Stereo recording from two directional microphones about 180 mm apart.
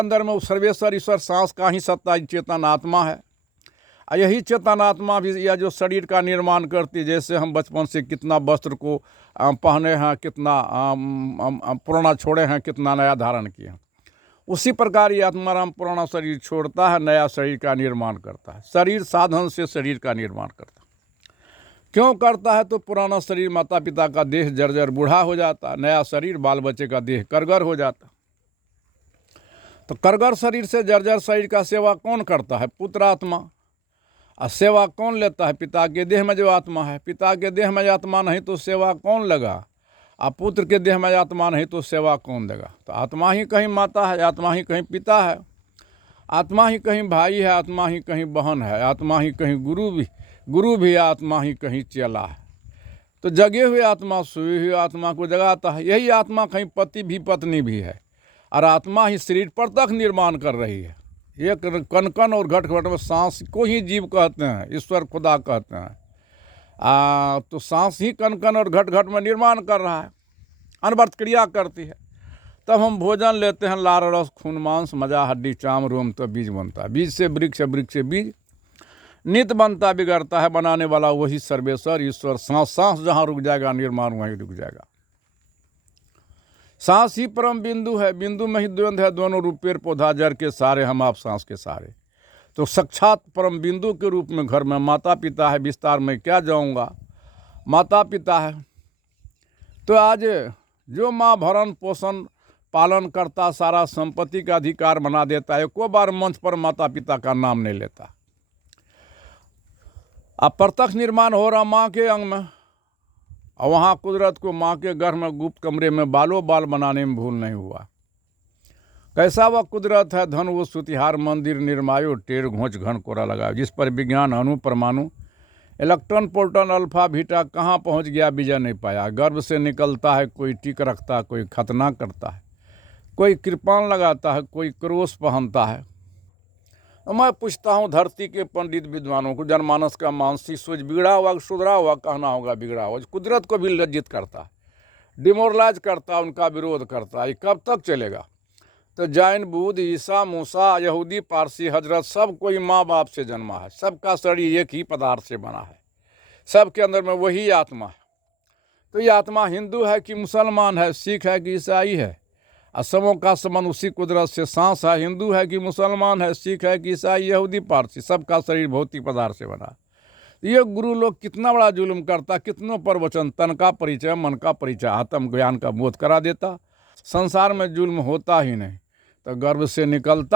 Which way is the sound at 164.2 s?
55° right (ahead or behind).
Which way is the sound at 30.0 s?
30° right (ahead or behind).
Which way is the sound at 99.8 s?
20° right (ahead or behind).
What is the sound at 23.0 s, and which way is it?
A man's voice, 30° right (ahead or behind).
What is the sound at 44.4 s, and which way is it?
Speech, 25° right (ahead or behind).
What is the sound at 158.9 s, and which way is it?
Speech, 25° right (ahead or behind).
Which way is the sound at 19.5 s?
5° right (ahead or behind).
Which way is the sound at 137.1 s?
25° right (ahead or behind).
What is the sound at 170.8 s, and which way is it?
Speech, 25° right (ahead or behind).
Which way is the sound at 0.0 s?
20° right (ahead or behind).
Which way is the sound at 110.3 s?
20° right (ahead or behind).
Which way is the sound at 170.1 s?
25° right (ahead or behind).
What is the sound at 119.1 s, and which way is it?
A man's voice, 20° right (ahead or behind).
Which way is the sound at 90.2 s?
15° right (ahead or behind).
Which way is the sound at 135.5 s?
25° right (ahead or behind).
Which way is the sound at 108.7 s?
25° right (ahead or behind).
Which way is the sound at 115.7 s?
25° right (ahead or behind).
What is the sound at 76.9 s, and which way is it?
Speech, 45° right (ahead or behind).